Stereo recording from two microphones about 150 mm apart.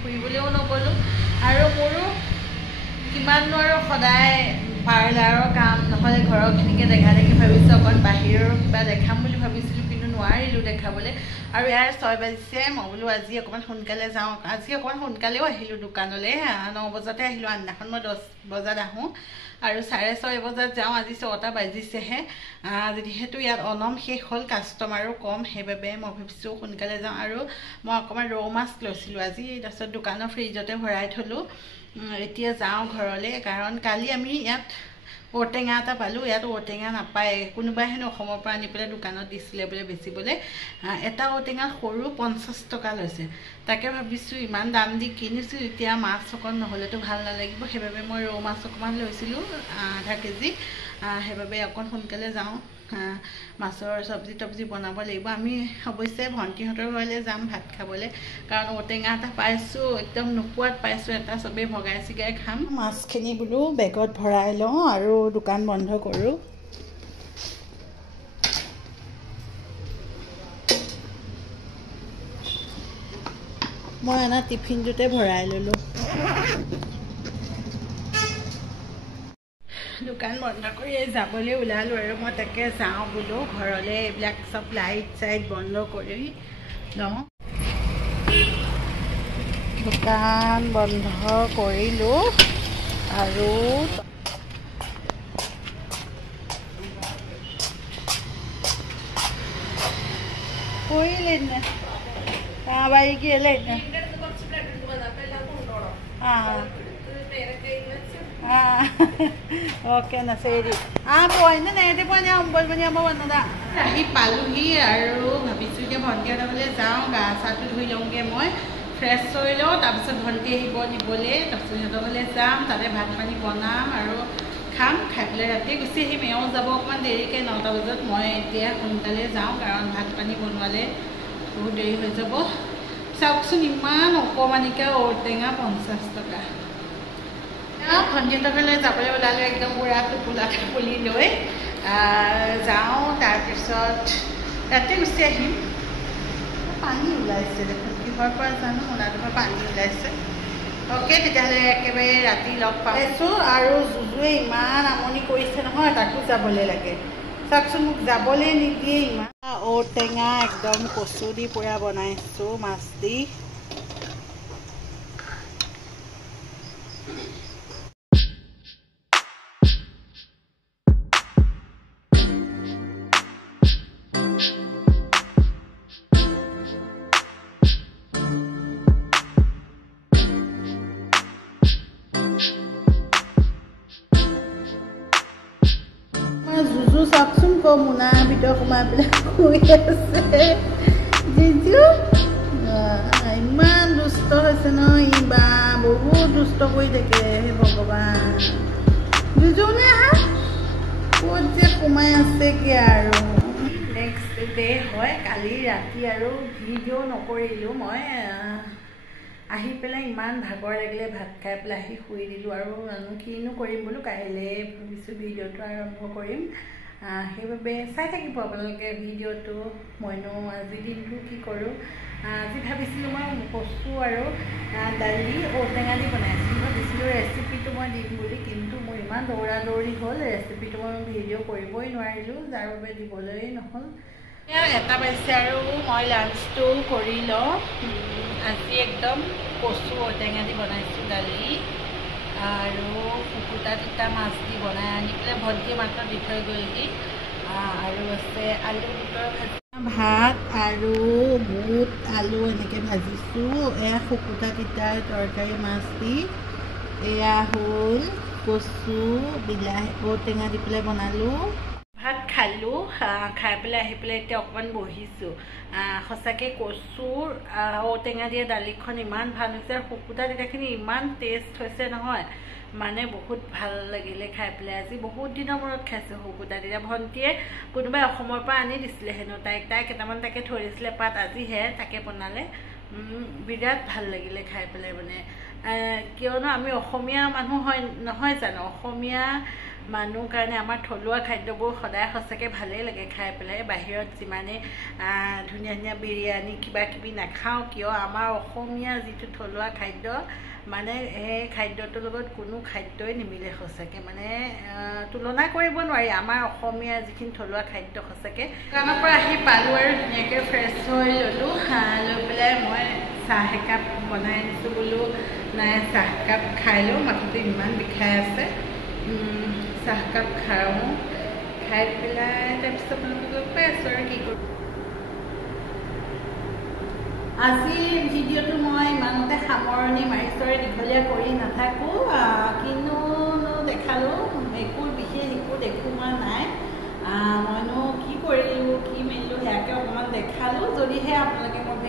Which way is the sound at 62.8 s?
30° left (ahead or behind).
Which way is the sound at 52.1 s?
15° left (ahead or behind).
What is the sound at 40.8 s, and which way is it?
A woman's voice, 15° left (ahead or behind).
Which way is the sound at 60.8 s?
15° left (ahead or behind).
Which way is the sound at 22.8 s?
10° left (ahead or behind).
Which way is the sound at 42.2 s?
15° left (ahead or behind).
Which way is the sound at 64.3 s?
35° left (ahead or behind).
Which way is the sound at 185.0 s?
Centre (ahead or behind).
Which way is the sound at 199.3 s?
20° left (ahead or behind).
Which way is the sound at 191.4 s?
20° left (ahead or behind).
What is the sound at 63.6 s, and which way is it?
A woman's voice, 50° left (ahead or behind).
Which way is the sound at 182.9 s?
Centre (ahead or behind).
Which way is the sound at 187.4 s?
20° left (ahead or behind).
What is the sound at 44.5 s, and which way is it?
A woman's voice, 15° left (ahead or behind).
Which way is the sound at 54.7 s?
15° left (ahead or behind).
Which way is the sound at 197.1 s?
Centre (ahead or behind).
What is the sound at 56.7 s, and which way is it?
A woman's voice, 15° left (ahead or behind).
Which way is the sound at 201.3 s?
25° left (ahead or behind).